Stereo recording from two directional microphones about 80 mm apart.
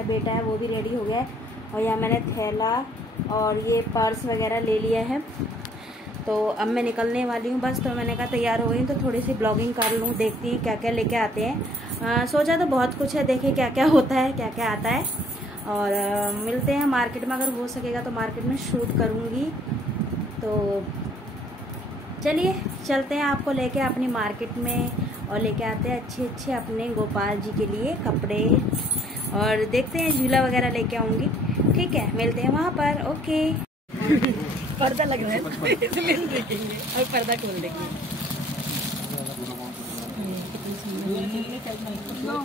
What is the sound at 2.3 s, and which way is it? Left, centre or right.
Speech, left.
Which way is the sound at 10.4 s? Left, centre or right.
Centre.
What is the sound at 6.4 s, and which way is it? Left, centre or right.
A woman's voice, centre.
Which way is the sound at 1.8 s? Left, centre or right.
Left.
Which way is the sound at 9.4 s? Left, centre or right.
Right.